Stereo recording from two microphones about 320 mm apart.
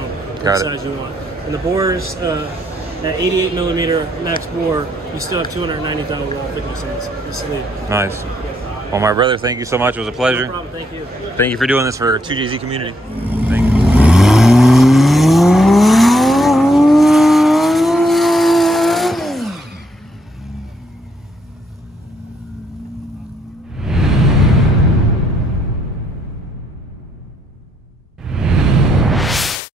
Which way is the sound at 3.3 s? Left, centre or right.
Centre.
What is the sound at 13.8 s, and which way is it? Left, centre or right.
Vehicle, centre.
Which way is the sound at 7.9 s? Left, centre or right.
Centre.